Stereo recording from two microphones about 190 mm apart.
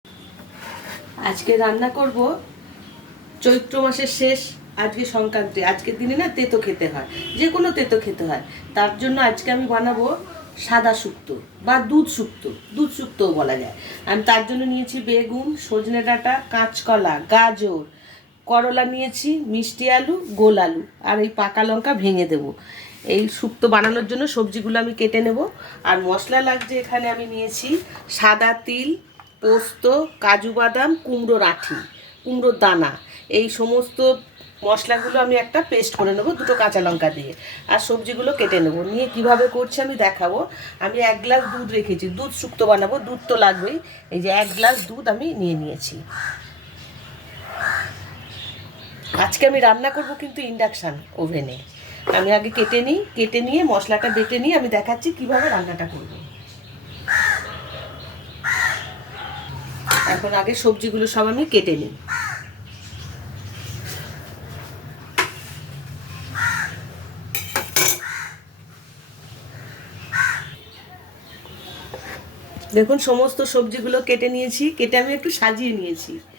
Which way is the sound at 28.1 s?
50° right (ahead or behind).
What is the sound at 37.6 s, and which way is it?
A woman's voice, 40° right (ahead or behind).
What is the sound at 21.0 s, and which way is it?
Speech, 25° right (ahead or behind).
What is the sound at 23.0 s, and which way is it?
Speech, 10° right (ahead or behind).